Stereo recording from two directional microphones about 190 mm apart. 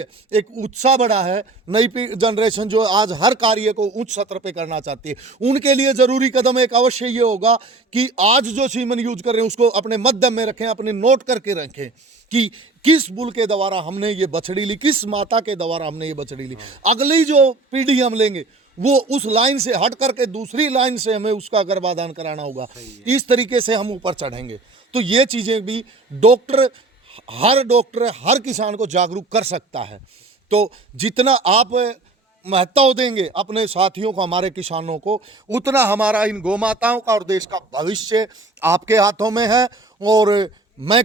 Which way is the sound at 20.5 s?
30° right (ahead or behind).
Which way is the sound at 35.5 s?
10° right (ahead or behind).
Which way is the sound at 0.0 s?
35° right (ahead or behind).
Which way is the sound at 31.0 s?
30° right (ahead or behind).